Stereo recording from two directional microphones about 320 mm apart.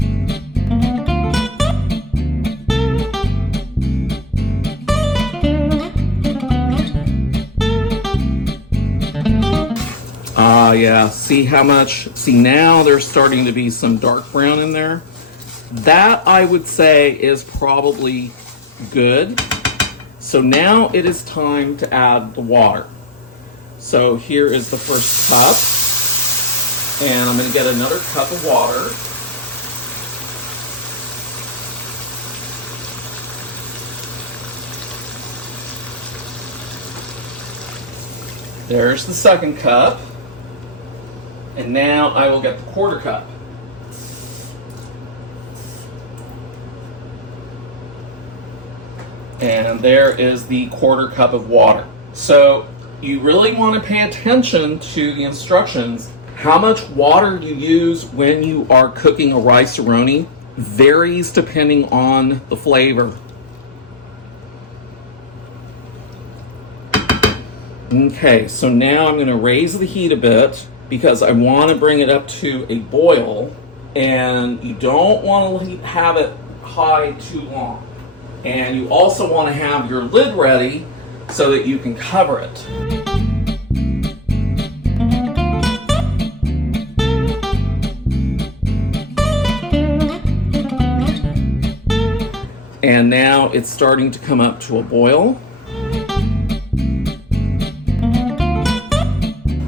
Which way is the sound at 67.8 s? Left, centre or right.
Left.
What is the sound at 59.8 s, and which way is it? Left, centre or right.
Speech, left.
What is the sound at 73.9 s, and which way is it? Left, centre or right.
Speech, centre.